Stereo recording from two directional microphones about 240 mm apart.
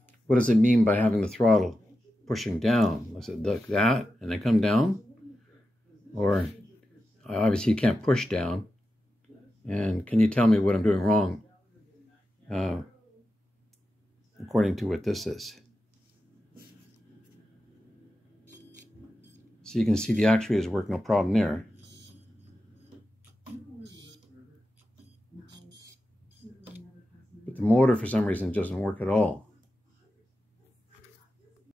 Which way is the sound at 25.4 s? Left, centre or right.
Centre.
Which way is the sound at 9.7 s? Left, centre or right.
Centre.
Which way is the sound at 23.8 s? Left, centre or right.
Right.